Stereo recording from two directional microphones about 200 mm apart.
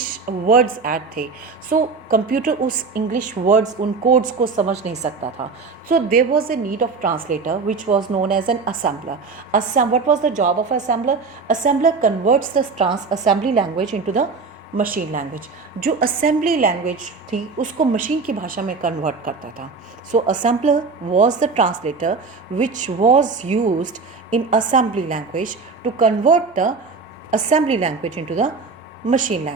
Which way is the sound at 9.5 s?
40° right (ahead or behind).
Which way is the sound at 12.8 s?
20° right (ahead or behind).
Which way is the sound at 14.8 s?
45° right (ahead or behind).